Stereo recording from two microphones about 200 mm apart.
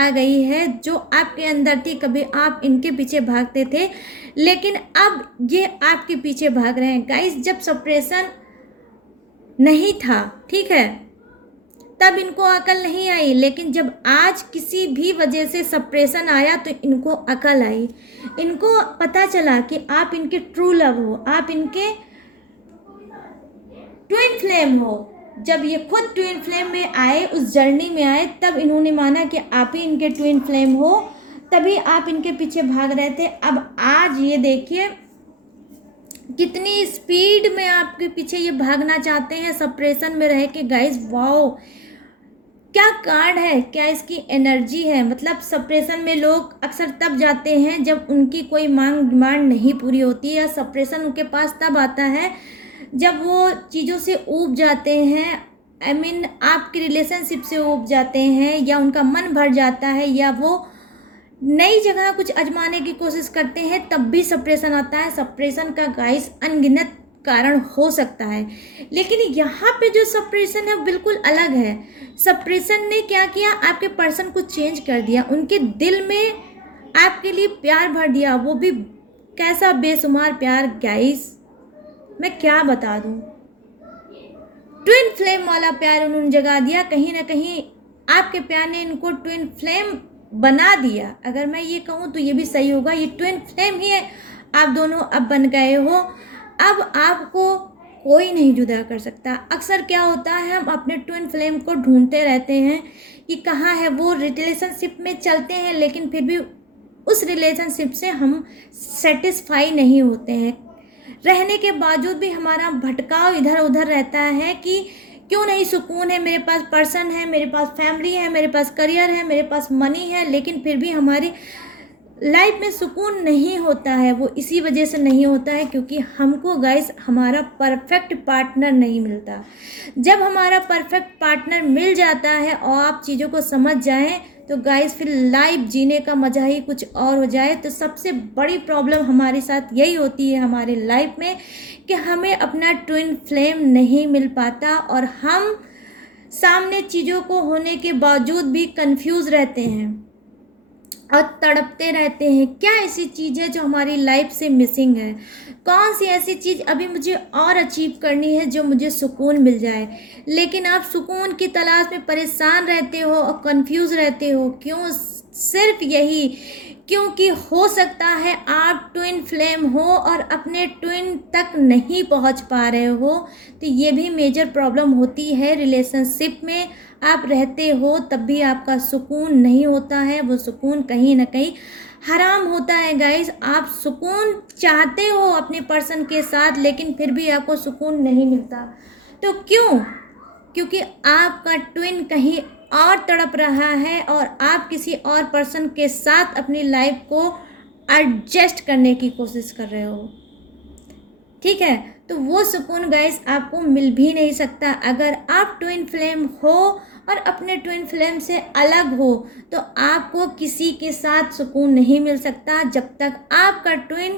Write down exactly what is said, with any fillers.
आ गई है जो आपके अंदर थी। कभी आप इनके पीछे भागते थे लेकिन अब ये आपके पीछे भाग रहे हैं। गाइस, जब सप्रेशन नहीं था, ठीक है, तब इनको अकल नहीं आई, लेकिन जब आज किसी भी वजह से सप्रेशन आया तो इनको अकल आई। इनको पता चला कि आप इनके ट्रू लव हो, आप इनके ट्विन फ्लेम हो। जब ये खुद ट्विन फ्लेम में आए, उस जर्नी में आए, तब इन्होंने माना कि आप ही इनके ट्विन फ्लेम हो, तभी आप इनके पीछे भाग रहे थे। अब आज ये देखिए कितनी स्पीड में आपके पीछे ये भागना चाहते हैं सप्रेशन में रह के। गाइस, वाओ, क्या कार्ड है, क्या इसकी एनर्जी है। मतलब सप्रेशन में लोग अक्सर तब जाते हैं जब उनकी कोई मांग डिमांड नहीं पूरी होती है, या सप्रेशन उनके पास तब आता है जब वो चीज़ों से ऊब जाते हैं, आई मीन आपके रिलेशनशिप से ऊब जाते हैं, या उनका मन भर जाता है, या वो नई जगह कुछ आजमाने की कोशिश करते हैं, तब भी सप्रेशन आता है। सप्रेशन का गाइस अनगिनत कारण हो सकता है, लेकिन यहाँ पे जो सप्रेशन है बिल्कुल अलग है। सप्रेशन ने क्या किया, आपके पर्सन को चेंज कर दिया, उनके दिल में आपके लिए प्यार भर दिया, वो भी कैसा बेशुमार प्यार। गाइस, मैं क्या बता दूं, ट्विन फ्लेम वाला प्यार उन्होंने जगा दिया। कहीं ना कहीं आपके प्यार ने इनको ट्विन फ्लेम बना दिया। अगर मैं ये कहूँ तो ये भी सही होगा, ये ट्विन फ्लेम ही है। आप दोनों अब बन गए हो, अब आपको कोई नहीं जुदा कर सकता। अक्सर क्या होता है, हम अपने ट्विन फ्लेम को ढूंढते रहते हैं कि कहाँ है वो। रिलेशनशिप में चलते हैं लेकिन फिर भी उस रिलेशनशिप से हम सेटिस्फाई नहीं होते हैं। रहने के बावजूद भी हमारा भटकाव इधर उधर रहता है कि क्यों नहीं सुकून है, मेरे पास पर्सन है, मेरे पास फैमिली है, मेरे पास करियर है, मेरे पास मनी है, लेकिन फिर भी हमारी लाइफ में सुकून नहीं होता है। वो इसी वजह से नहीं होता है क्योंकि हमको गाइस हमारा परफेक्ट पार्टनर नहीं मिलता। जब हमारा परफेक्ट पार्टनर मिल जाता है और आप चीज़ों को समझ जाएं तो गाइस फिर लाइफ जीने का मज़ा ही कुछ और हो जाए। तो सबसे बड़ी प्रॉब्लम हमारे साथ यही होती है हमारे लाइफ में कि हमें अपना ट्विन फ्लेम नहीं मिल पाता और हम सामने चीज़ों को होने के बावजूद भी कंफ्यूज रहते हैं और तड़पते रहते हैं। क्या ऐसी चीज़ है जो हमारी लाइफ से मिसिंग है? कौन सी ऐसी चीज़ अभी मुझे और अचीव करनी है जो मुझे सुकून मिल जाए? लेकिन आप सुकून की तलाश में परेशान रहते हो और कंफ्यूज रहते हो। क्यों? सिर्फ यही क्योंकि हो सकता है आप ट्विन फ्लेम हो और अपने ट्विन तक नहीं पहुंच पा रहे हो। तो ये भी मेजर प्रॉब्लम होती है। रिलेशनशिप में आप रहते हो तब भी आपका सुकून नहीं होता है, वो सुकून कहीं ना कहीं हराम होता है। गाइस, आप सुकून चाहते हो अपने पर्सन के साथ लेकिन फिर भी आपको सुकून नहीं मिलता। तो क्यों? क्योंकि आपका ट्विन कहीं और तड़प रहा है और आप किसी और पर्सन के साथ अपनी लाइफ को एडजस्ट करने की कोशिश कर रहे हो। ठीक है, तो वो सुकून गाइस आपको मिल भी नहीं सकता। अगर आप ट्विन फ्लेम हो और अपने ट्विन फ्लेम से अलग हो तो आपको किसी के साथ सुकून नहीं मिल सकता जब तक आपका ट्विन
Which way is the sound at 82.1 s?
50° right (ahead or behind).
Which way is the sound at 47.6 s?
50° right (ahead or behind).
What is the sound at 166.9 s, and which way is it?
A woman's voice, 50° right (ahead or behind).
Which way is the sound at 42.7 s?
50° right (ahead or behind).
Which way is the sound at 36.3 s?
50° right (ahead or behind).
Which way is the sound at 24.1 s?
45° right (ahead or behind).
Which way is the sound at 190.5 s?
50° right (ahead or behind).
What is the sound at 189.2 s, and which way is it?
A woman's voice, 50° right (ahead or behind).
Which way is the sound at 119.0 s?
50° right (ahead or behind).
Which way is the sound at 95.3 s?
50° right (ahead or behind).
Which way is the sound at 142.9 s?
50° right (ahead or behind).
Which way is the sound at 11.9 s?
50° right (ahead or behind).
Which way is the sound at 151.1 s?
50° right (ahead or behind).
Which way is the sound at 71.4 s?
50° right (ahead or behind).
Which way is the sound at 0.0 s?
50° right (ahead or behind).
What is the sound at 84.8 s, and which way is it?
A woman's voice, 45° right (ahead or behind).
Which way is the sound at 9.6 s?
50° right (ahead or behind).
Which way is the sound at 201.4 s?
50° right (ahead or behind).